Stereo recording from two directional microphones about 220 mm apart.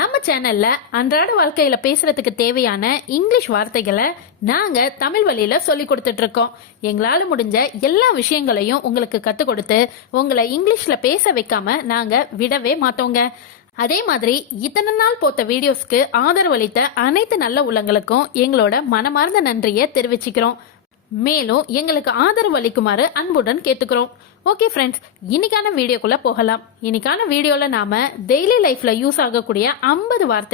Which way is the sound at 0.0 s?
45° left (ahead or behind).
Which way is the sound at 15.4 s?
40° left (ahead or behind).